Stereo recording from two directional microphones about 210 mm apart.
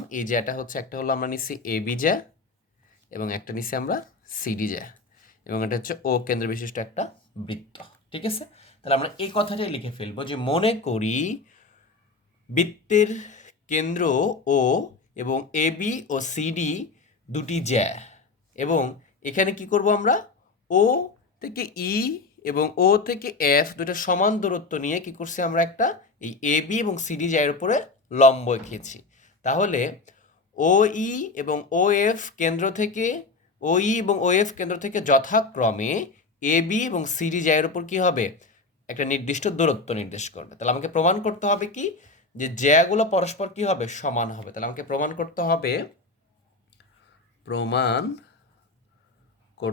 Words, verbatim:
এই জ্যাটা হচ্ছে একটা হলো আমরা নিচ্ছি এ বি জ্যা এবং একটা নিচ্ছি আমরা সিডি জ্যা এবং এটা হচ্ছে ও কেন্দ্র বিশিষ্ট একটা বৃত্ত। ঠিক আছে, তাহলে আমরা এই কথাটাই লিখে ফেলবো যে মনে করি বৃত্তের কেন্দ্র ও এবং এ বি ও সিডি দুটি জ্যা এবং এখানে কি করব আমরা ও থেকে ই এবং ও থেকে এফ দুটো সমান দূরত্ব নিয়ে কি করছি আমরা একটা এই এ বি এবং সিডি জ্যায়ের উপরে লম্ব এঁকেছি। তাহলে ও ই এবং ও এফ কেন্দ্র থেকে ও ই এবং ও এফ কেন্দ্র থেকে যথাক্রমে এ বি এবং সিডি জ্যায়ের উপর কি হবে একটা নির্দিষ্ট দূরত্ব নির্দেশ করবে। তাহলে আমাকে প্রমাণ করতে হবে কি যে জ্যাগুলো পরস্পর কি হবে সমান হবে। তাহলে আমাকে প্রমাণ করতে হবে প্রমাণ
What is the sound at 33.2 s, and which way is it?
Speech, 35° left (ahead or behind).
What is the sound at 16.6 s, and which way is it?
Speech, 35° left (ahead or behind).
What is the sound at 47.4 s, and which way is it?
Speech, 55° left (ahead or behind).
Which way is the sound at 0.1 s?
40° left (ahead or behind).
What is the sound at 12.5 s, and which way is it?
Speech, 35° left (ahead or behind).